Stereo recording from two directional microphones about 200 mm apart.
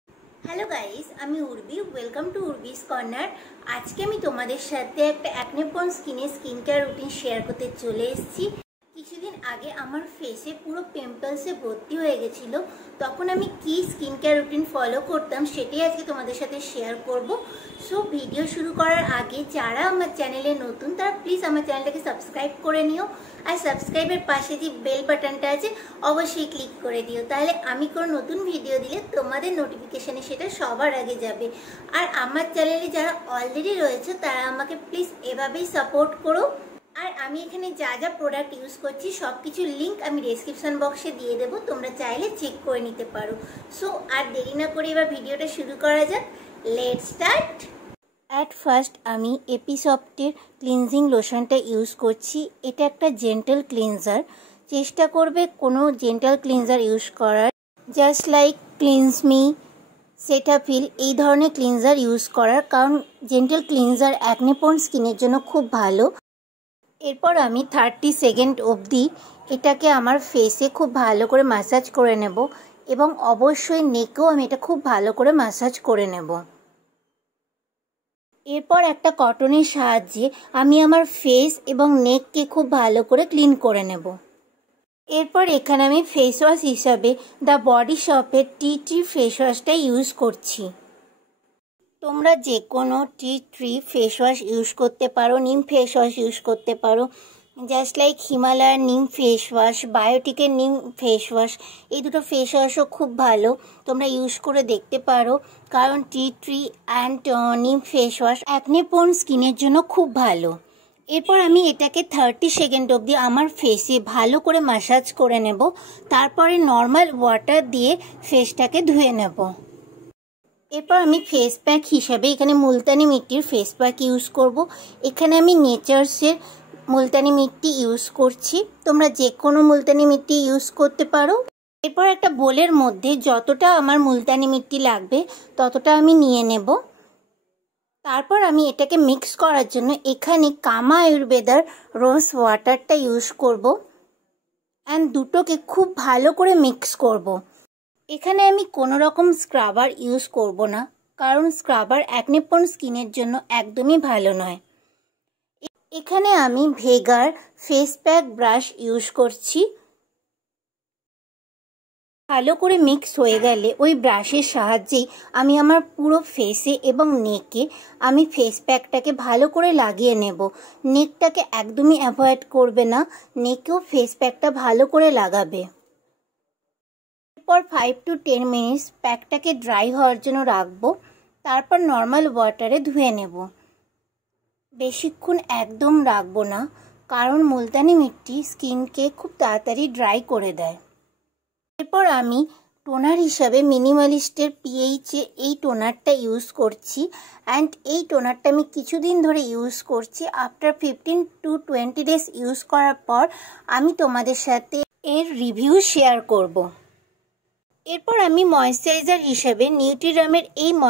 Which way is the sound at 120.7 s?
20° right (ahead or behind).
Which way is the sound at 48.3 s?
30° right (ahead or behind).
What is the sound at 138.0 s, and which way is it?
Speech, 25° right (ahead or behind).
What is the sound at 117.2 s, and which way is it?
A woman's voice, 40° right (ahead or behind).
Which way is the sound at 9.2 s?
Centre (ahead or behind).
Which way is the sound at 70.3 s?
20° right (ahead or behind).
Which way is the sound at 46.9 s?
Centre (ahead or behind).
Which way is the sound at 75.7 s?
20° right (ahead or behind).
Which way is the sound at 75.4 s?
Centre (ahead or behind).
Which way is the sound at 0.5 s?
5° left (ahead or behind).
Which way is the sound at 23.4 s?
Centre (ahead or behind).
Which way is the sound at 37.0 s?
Centre (ahead or behind).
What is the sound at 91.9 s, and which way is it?
A woman's voice, 30° right (ahead or behind).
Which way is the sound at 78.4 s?
25° right (ahead or behind).